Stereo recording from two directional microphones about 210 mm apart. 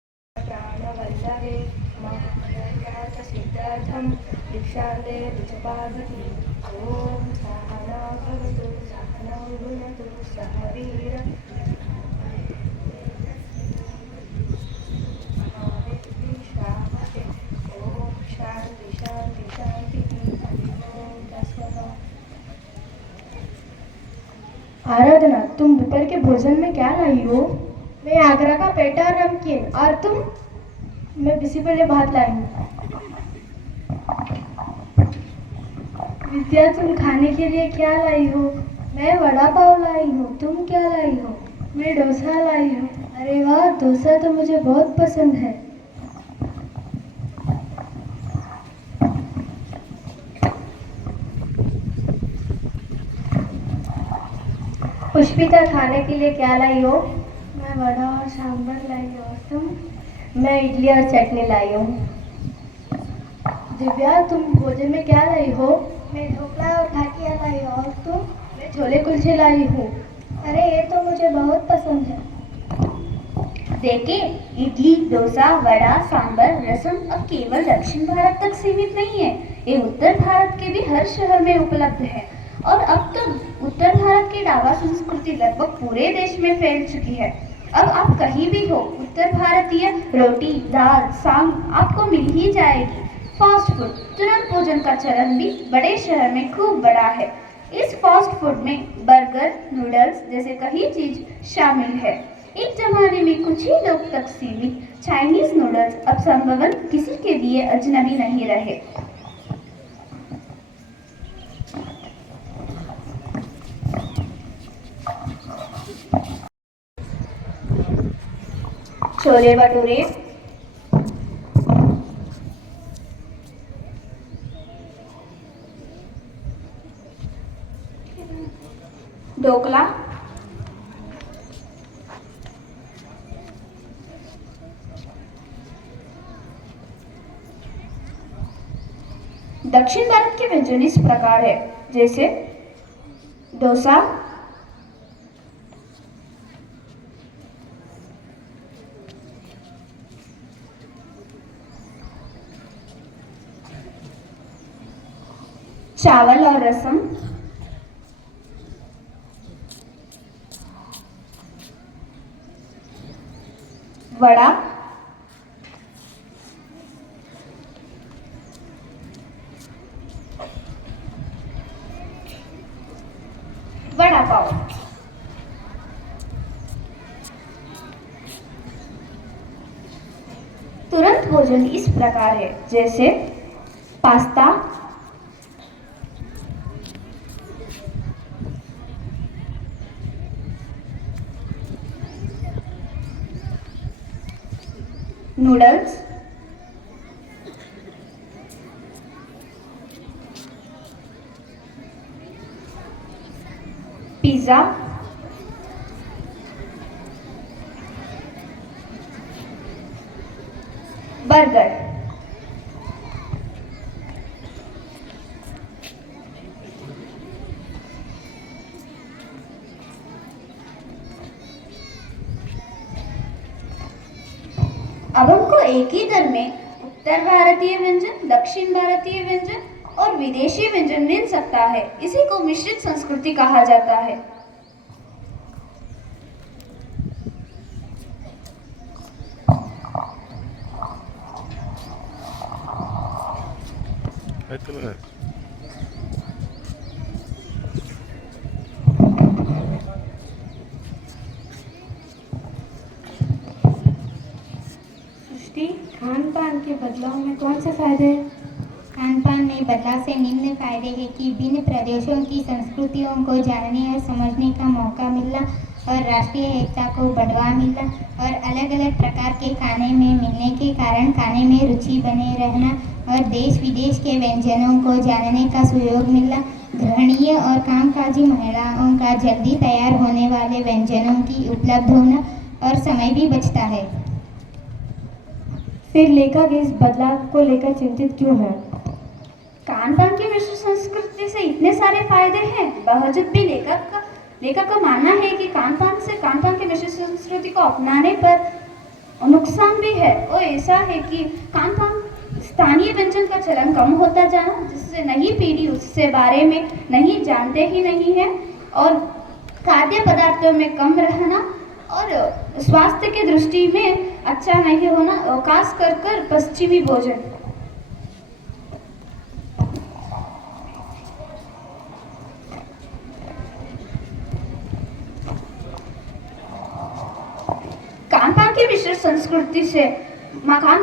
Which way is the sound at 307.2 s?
35° right (ahead or behind).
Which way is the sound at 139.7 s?
30° right (ahead or behind).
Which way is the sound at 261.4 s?
35° right (ahead or behind).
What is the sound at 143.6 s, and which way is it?
A woman's voice, 30° right (ahead or behind).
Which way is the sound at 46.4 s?
35° right (ahead or behind).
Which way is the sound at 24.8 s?
35° right (ahead or behind).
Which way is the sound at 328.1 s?
35° right (ahead or behind).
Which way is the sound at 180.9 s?
30° right (ahead or behind).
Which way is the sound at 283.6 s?
35° right (ahead or behind).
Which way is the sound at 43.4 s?
35° right (ahead or behind).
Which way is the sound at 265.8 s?
35° right (ahead or behind).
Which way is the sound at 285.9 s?
35° right (ahead or behind).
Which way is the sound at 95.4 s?
35° right (ahead or behind).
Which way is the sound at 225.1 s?
35° right (ahead or behind).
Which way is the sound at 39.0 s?
35° right (ahead or behind).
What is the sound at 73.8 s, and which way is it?
A child's voice, 40° right (ahead or behind).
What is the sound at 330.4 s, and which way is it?
A woman's voice, 35° right (ahead or behind).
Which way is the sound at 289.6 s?
35° right (ahead or behind).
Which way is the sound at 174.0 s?
30° right (ahead or behind).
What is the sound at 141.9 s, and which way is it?
A woman's voice, 30° right (ahead or behind).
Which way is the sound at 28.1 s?
35° right (ahead or behind).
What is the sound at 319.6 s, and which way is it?
Horse, 35° right (ahead or behind).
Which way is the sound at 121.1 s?
15° right (ahead or behind).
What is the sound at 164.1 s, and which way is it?
A woman's voice, 30° right (ahead or behind).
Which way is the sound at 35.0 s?
35° right (ahead or behind).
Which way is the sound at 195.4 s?
30° right (ahead or behind).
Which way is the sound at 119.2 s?
30° right (ahead or behind).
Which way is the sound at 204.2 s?
30° right (ahead or behind).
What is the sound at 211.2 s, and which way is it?
A woman's voice, 30° right (ahead or behind).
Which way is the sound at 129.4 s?
25° right (ahead or behind).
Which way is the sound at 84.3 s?
40° right (ahead or behind).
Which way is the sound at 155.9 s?
30° right (ahead or behind).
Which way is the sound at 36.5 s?
35° right (ahead or behind).